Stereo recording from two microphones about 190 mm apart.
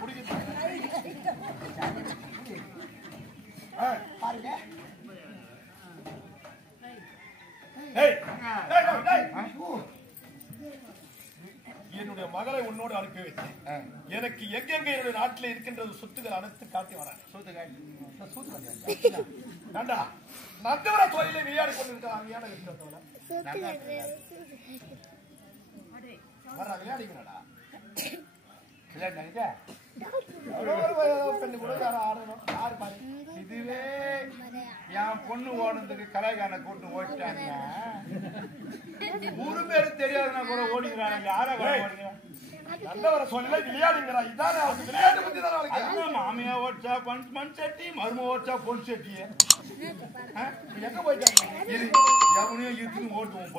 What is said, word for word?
பாருங்க. என்னுடைய மகளை உன்னோடு அனுப்பி வைத்தேன். எனக்கு எங்கெங்க என்னுடைய நாட்டில் இருக்கின்றது சொத்துக்கள் அனைத்து காட்டி வர நந்தவர கோயிலை விளையாடி கொண்டிருக்கிறாங்க. விளையாடிக்கிறாடா இதுவே என் பொண்ணு ஓடுறதுக்கு கலைகான கூட்டு ஓடிட்டாங்க. மூணு பேரும் தெரியாதுன்னா கூட ஓடிக்கிறாங்க. யாரா நல்லவர சொல்ல விளையாடுங்கிறா. இதானே அவங்க விளையாட்டு பத்தி தான். மாமியா ஓடிச்சா பண் மண் சட்டி, மரும ஓடிச்சா பொன் சட்டிய எங்க போயிட்டாங்க. எவனையும் இழுத்துன்னு ஓட்டுவோம்.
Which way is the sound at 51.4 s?
Centre (ahead or behind).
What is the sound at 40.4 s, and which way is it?
A man's voice, 45° right (ahead or behind).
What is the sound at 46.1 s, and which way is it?
Speech, centre (ahead or behind).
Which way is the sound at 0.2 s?
55° right (ahead or behind).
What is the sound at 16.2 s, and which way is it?
Speech, 5° right (ahead or behind).